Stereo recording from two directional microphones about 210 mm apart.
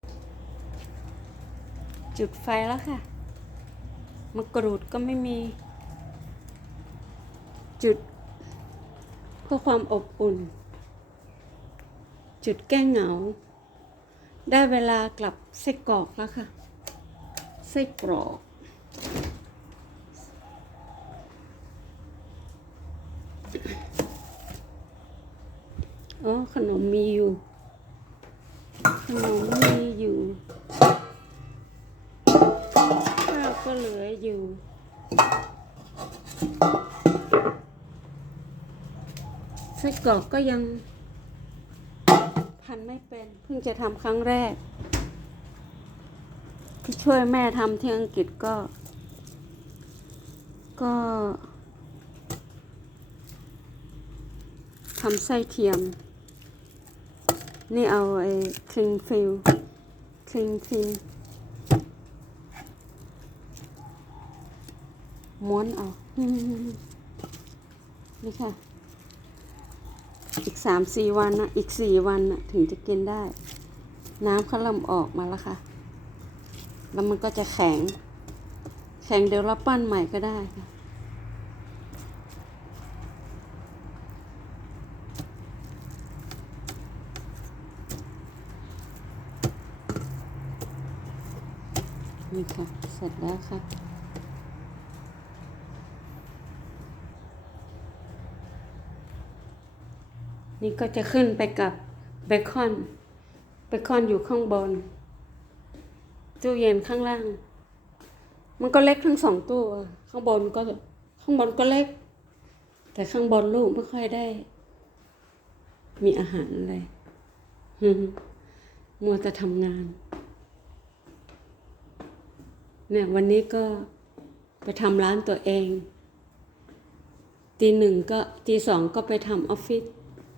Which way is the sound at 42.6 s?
30° right (ahead or behind).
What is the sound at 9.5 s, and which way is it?
A woman's voice, 25° right (ahead or behind).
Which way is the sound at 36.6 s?
30° right (ahead or behind).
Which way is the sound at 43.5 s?
15° right (ahead or behind).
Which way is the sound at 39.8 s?
50° right (ahead or behind).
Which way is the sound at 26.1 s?
40° right (ahead or behind).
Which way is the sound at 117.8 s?
30° right (ahead or behind).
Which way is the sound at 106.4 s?
5° right (ahead or behind).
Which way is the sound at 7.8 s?
15° right (ahead or behind).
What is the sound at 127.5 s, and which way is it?
A woman's voice, 25° right (ahead or behind).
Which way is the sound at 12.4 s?
35° right (ahead or behind).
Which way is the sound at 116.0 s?
30° right (ahead or behind).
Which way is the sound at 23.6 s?
45° right (ahead or behind).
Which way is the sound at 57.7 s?
10° right (ahead or behind).